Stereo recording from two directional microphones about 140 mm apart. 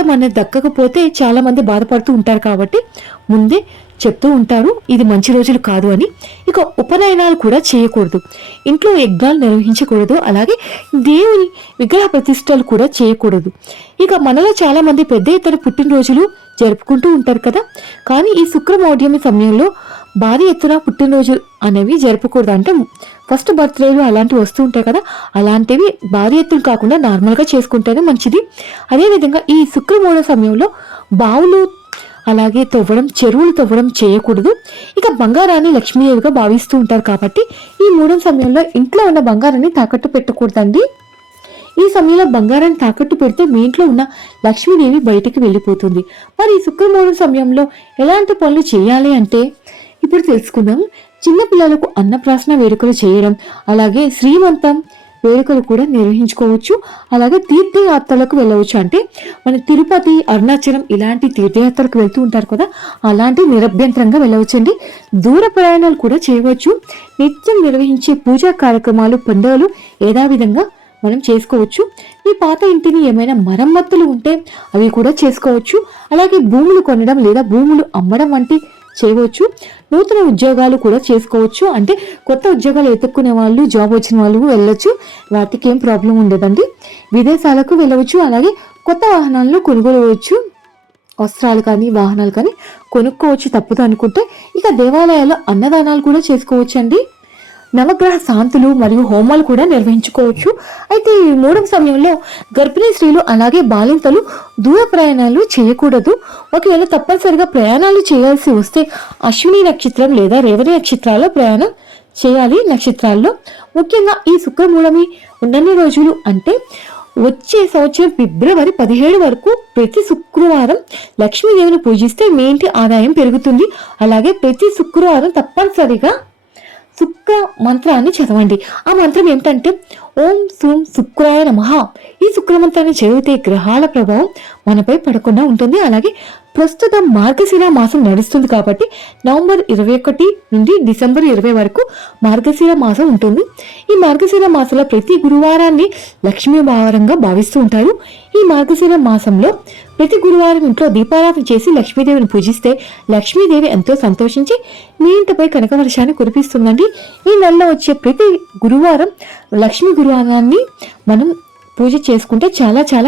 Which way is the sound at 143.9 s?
45° right (ahead or behind).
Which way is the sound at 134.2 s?
45° right (ahead or behind).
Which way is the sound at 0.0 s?
50° right (ahead or behind).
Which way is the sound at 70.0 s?
35° right (ahead or behind).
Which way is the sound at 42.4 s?
55° right (ahead or behind).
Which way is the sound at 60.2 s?
45° right (ahead or behind).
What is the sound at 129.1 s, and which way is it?
A woman's voice, 45° right (ahead or behind).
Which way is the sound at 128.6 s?
85° right.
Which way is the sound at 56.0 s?
50° right (ahead or behind).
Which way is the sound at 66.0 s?
55° right (ahead or behind).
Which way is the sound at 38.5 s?
20° right (ahead or behind).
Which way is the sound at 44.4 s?
25° right (ahead or behind).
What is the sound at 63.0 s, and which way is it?
A woman's voice, 30° right (ahead or behind).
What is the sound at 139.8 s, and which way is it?
Speech, 40° right (ahead or behind).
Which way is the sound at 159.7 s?
45° right (ahead or behind).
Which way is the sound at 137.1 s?
45° right (ahead or behind).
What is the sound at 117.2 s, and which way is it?
A woman's voice, 45° right (ahead or behind).